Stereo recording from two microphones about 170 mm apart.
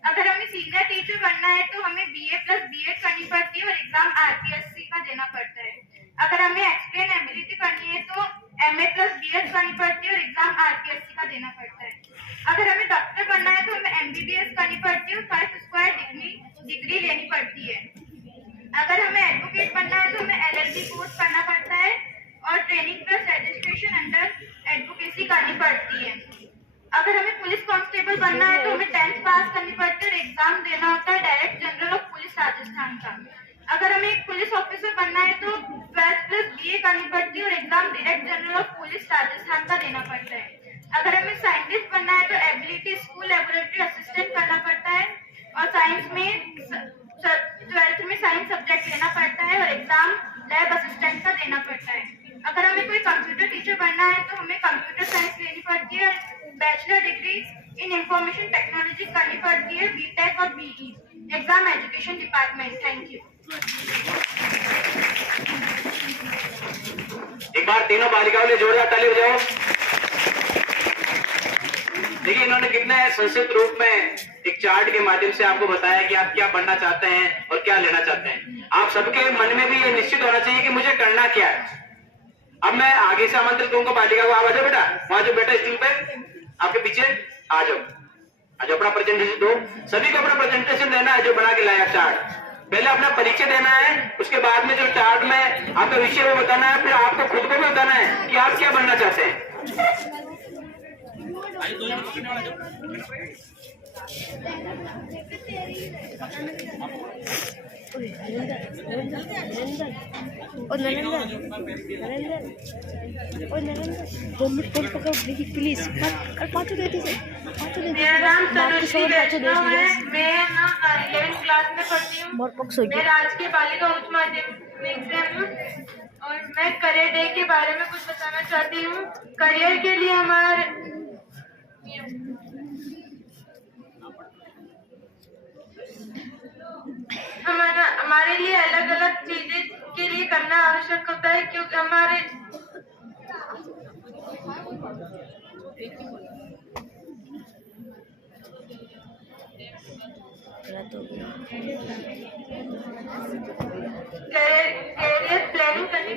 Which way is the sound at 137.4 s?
5° left (ahead or behind).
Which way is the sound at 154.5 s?
5° left (ahead or behind).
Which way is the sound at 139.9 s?
5° left (ahead or behind).